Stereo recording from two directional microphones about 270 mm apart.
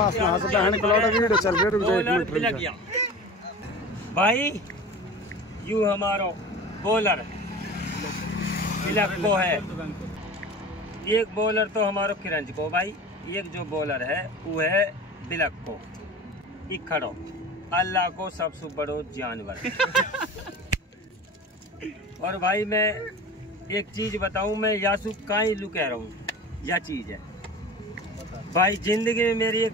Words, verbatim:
बहन वीडियो चल रही है भाई। यू हमारा बॉलर को है, एक बॉलर तो हमारो किरंज को भाई, एक जो बॉलर है वो है बिलक को। एक खड़ो अल्लाह को सबसे बड़ो जानवर। और भाई मैं एक चीज बताऊं, मैं यासु काई लुके रहा हूँ, यह चीज है भाई जिंदगी में मेरी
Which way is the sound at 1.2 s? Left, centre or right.
Centre.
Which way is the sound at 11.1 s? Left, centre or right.
Centre.